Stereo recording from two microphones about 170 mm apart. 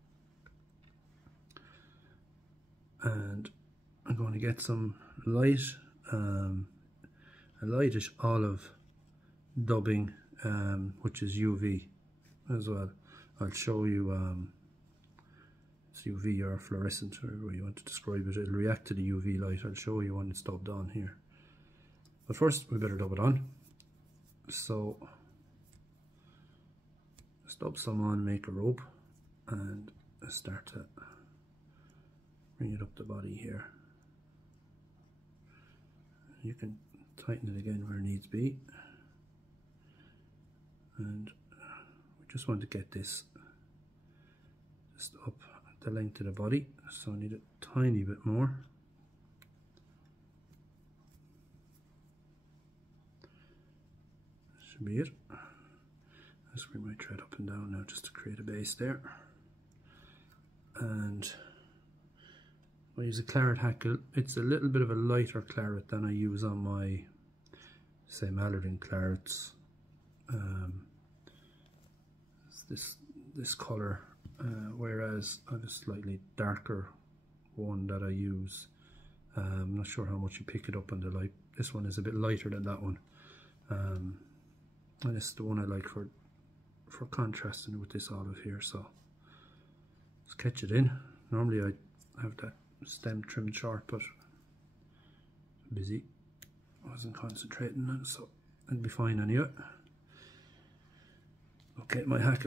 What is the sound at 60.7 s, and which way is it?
Speech, 15° right (ahead or behind).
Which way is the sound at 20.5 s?
15° right (ahead or behind).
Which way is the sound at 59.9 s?
15° right (ahead or behind).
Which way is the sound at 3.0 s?
10° right (ahead or behind).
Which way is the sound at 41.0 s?
15° right (ahead or behind).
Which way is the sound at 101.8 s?
15° right (ahead or behind).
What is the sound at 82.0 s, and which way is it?
Speech, 10° right (ahead or behind).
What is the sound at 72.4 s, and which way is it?
Speech, 10° right (ahead or behind).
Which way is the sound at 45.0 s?
15° right (ahead or behind).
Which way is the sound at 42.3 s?
15° right (ahead or behind).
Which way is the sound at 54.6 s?
10° right (ahead or behind).